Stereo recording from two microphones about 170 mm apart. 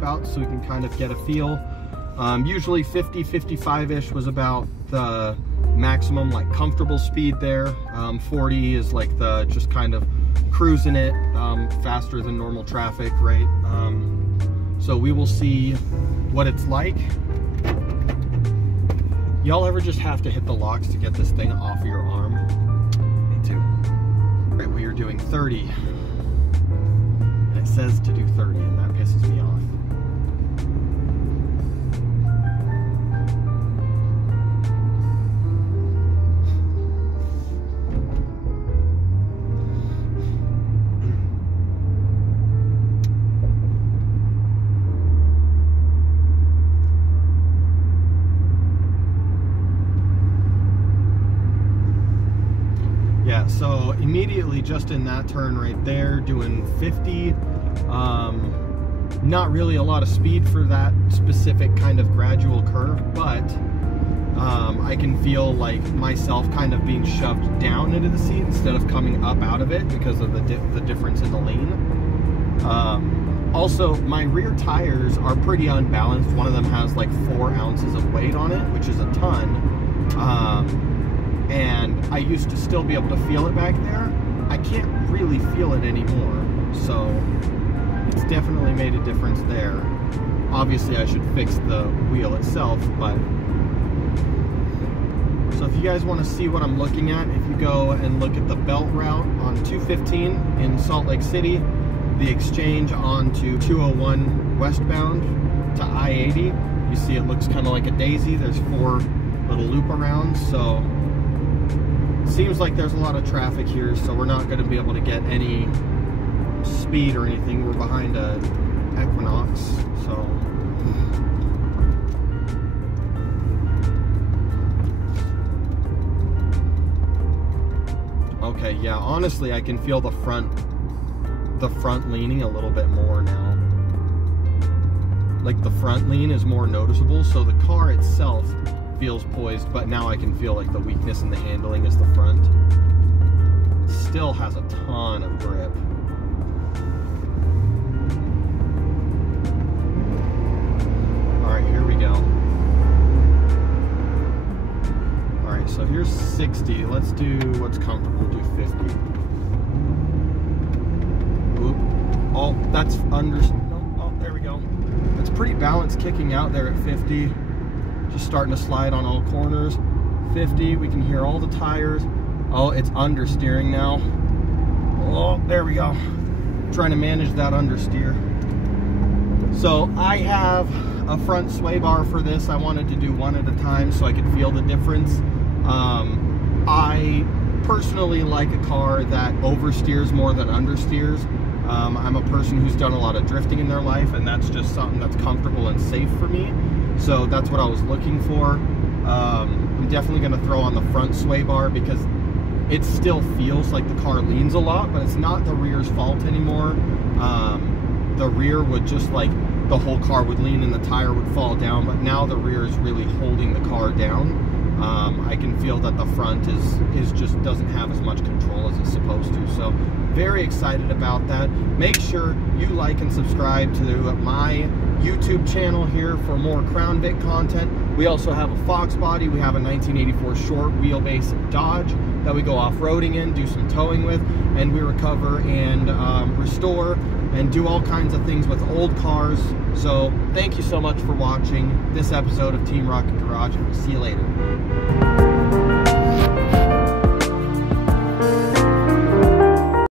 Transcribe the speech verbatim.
about so we can kind of get a feel. Um, usually fifty, fifty-five-ish was about the maximum, like, comfortable speed there. Um, forty is like the just kind of cruising it um, faster than normal traffic, right? Um, so we will see what it's like. Y'all ever just have to hit the locks to get this thing off your arm? Me too. Right, we are doing thirty. And it says to do thirty, and that pisses me off. So immediately just in that turn right there, doing fifty, um, not really a lot of speed for that specific kind of gradual curve, but um, I can feel like myself kind of being shoved down into the seat instead of coming up out of it because of the, di the difference in the lane. Um, also, my rear tires are pretty unbalanced. One of them has like four ounces of weight on it, which is a ton. Um, and I used to still be able to feel it back there. I can't really feel it anymore, so it's definitely made a difference there. Obviously I should fix the wheel itself, but so if you guys want to see what I'm looking at, if you go and look at the belt route on two fifteen in Salt Lake City, the exchange onto two oh one westbound to I eighty, you see it looks kind of like a daisy. There's four little loop arounds, so seems like there's a lot of traffic here, so we're not going to be able to get any speed or anything. We're behind a Equinox, so okay, yeah, honestly I can feel the front the front leaning a little bit more now. Like the front lean is more noticeable, so the car itself feels poised, but now I can feel like the weakness in the handling is the front. Still has a ton of grip. Alright, here we go. Alright, so here's sixty. Let's do what's comfortable. Do fifty. Oop. Oh, that's under... Oh, oh, there we go. It's pretty balanced kicking out there at fifty. Just starting to slide on all corners. fifty, we can hear all the tires. Oh, it's understeering now. Oh, there we go. Trying to manage that understeer. So I have a front sway bar for this. I wanted to do one at a time so I could feel the difference. Um, I personally like a car that oversteers more than understeers. Um, I'm a person who's done a lot of drifting in their life, and that's just something that's comfortable and safe for me. So that's what I was looking for. Um, I'm definitely going to throw on the front sway bar because it still feels like the car leans a lot, but it's not the rear's fault anymore. Um, the rear would just like, the whole car would lean and the tire would fall down, but now the rear is really holding the car down. Um, I can feel that the front is, is just doesn't have as much control as it's supposed to. So very excited about that. Make sure you like and subscribe to my YouTube channel here for more Crown Vic content. We also have a Fox body. We have a nineteen eighty-four short wheelbase Dodge that we go off-roading in, do some towing with, and we recover and um, restore and do all kinds of things with old cars. So thank you so much for watching this episode of Team Rocket Garage, and we'll see you later.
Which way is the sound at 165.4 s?
25° left (ahead or behind).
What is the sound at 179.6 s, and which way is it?
Speech, 35° left (ahead or behind).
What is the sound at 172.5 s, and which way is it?
Speech, 25° left (ahead or behind).